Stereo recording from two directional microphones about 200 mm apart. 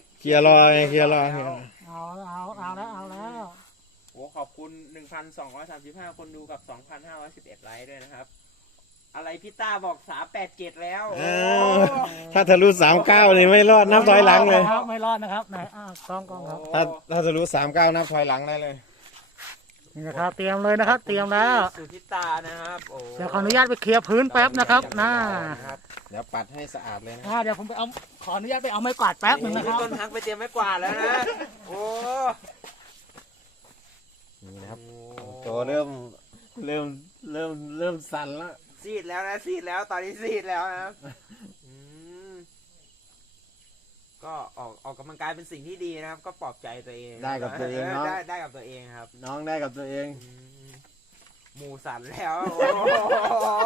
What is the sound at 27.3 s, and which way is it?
Speech, 25° left (ahead or behind).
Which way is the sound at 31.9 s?
Centre (ahead or behind).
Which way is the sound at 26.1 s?
45° left (ahead or behind).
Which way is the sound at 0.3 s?
40° left (ahead or behind).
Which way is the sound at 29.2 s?
15° left (ahead or behind).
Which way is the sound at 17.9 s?
55° left (ahead or behind).